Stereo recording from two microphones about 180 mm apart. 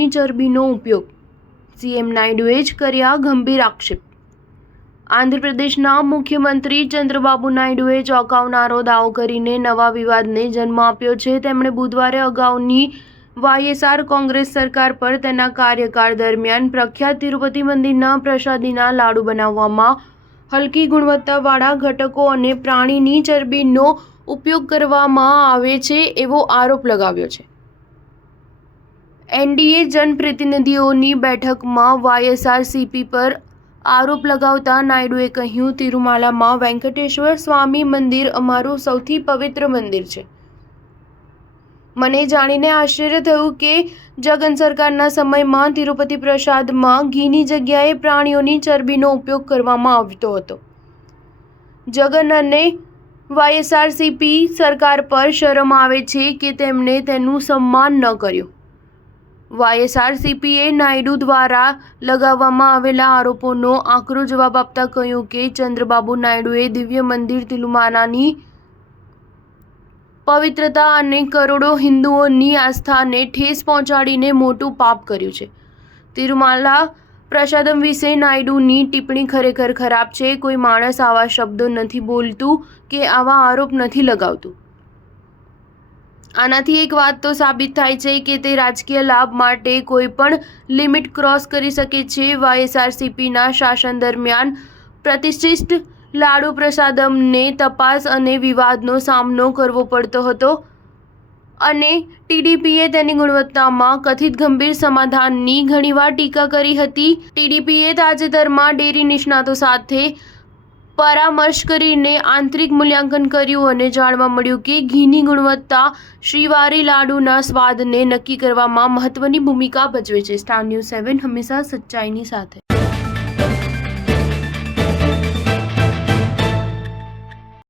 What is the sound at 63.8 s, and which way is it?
A woman's voice, 15° left (ahead or behind).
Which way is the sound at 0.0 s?
15° left (ahead or behind).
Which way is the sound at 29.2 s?
20° left (ahead or behind).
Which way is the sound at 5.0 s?
15° left (ahead or behind).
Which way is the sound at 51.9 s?
15° left (ahead or behind).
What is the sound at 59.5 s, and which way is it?
Speech, 20° left (ahead or behind).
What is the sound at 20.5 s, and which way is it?
A woman's voice, 20° left (ahead or behind).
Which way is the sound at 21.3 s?
15° left (ahead or behind).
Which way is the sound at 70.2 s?
20° left (ahead or behind).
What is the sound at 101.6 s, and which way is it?
A woman's voice, 15° left (ahead or behind).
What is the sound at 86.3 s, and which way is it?
A woman's voice, 20° left (ahead or behind).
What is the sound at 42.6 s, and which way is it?
Speech, 20° left (ahead or behind).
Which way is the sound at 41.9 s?
20° left (ahead or behind).